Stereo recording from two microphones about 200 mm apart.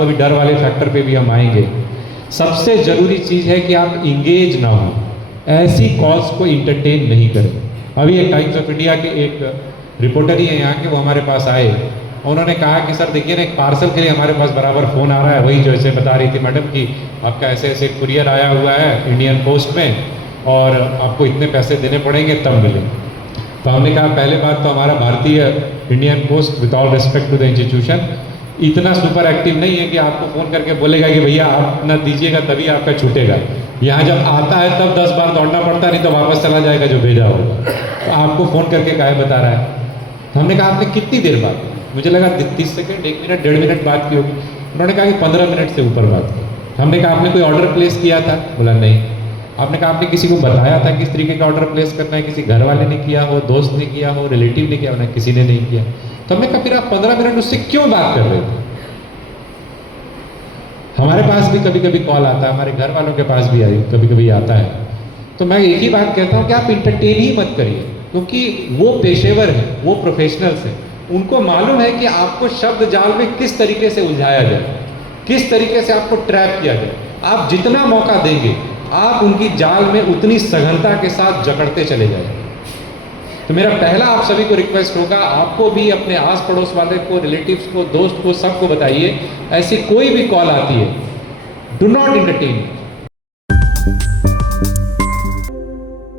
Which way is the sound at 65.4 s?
50° left (ahead or behind).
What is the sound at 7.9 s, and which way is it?
A man's voice, 55° left (ahead or behind).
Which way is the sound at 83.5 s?
50° left (ahead or behind).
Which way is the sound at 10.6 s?
50° left (ahead or behind).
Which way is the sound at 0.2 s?
55° left (ahead or behind).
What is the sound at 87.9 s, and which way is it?
A man's voice, 60° left (ahead or behind).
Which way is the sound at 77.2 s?
50° left (ahead or behind).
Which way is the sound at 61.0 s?
50° left (ahead or behind).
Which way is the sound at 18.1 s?
50° left (ahead or behind).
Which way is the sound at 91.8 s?
60° left (ahead or behind).